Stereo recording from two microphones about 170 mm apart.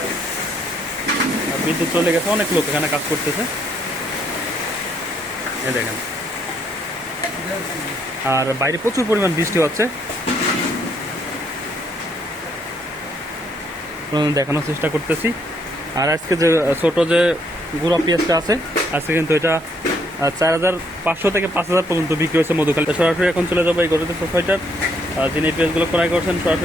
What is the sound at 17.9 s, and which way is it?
Speech, 20° right (ahead or behind).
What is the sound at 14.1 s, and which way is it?
Speech, 25° right (ahead or behind).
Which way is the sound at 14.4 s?
15° right (ahead or behind).